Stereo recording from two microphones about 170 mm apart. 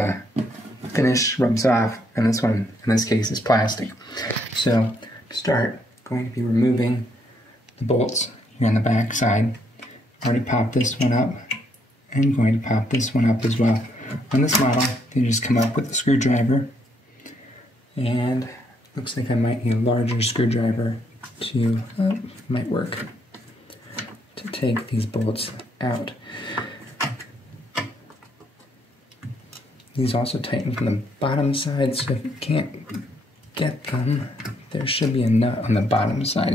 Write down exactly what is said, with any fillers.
uh, finish rubs off, and this one, in this case, is plastic. So start going to be removing the bolts here on the back side. Already popped this one up, and going to pop this one up as well. On this model, they just come up with a screwdriver, and looks like I might need a larger screwdriver to, uh, might work, to take these bolts out. These also tighten from the bottom side, so if you can't get them, there should be a nut on the bottom side.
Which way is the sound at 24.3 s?
30° left (ahead or behind).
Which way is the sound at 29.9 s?
35° left (ahead or behind).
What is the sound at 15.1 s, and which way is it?
Speech, 45° left (ahead or behind).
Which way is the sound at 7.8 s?
40° left (ahead or behind).